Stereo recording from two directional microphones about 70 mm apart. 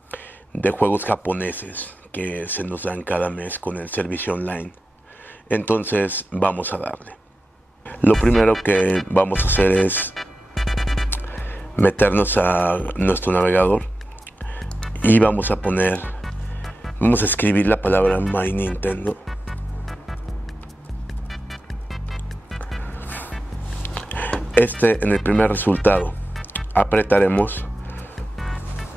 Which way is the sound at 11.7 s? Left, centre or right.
Left.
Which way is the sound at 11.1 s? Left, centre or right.
Left.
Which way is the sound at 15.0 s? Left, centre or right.
Left.